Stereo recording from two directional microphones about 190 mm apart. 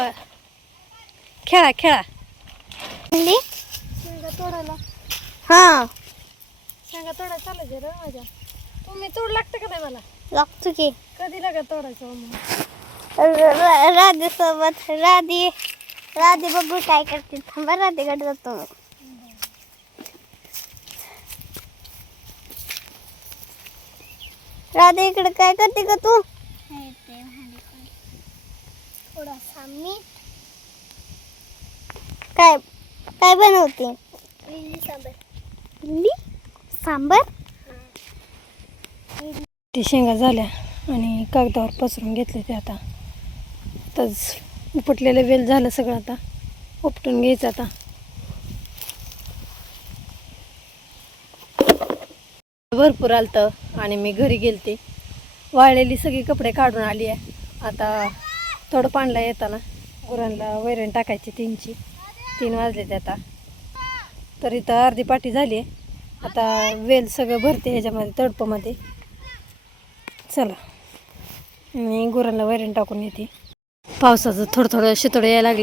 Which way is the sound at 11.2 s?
10° left (ahead or behind).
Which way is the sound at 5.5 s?
15° left (ahead or behind).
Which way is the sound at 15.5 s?
5° right (ahead or behind).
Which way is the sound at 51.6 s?
15° right (ahead or behind).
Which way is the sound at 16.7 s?
15° right (ahead or behind).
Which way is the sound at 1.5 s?
Centre (ahead or behind).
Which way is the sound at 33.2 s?
35° left (ahead or behind).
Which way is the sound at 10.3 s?
10° right (ahead or behind).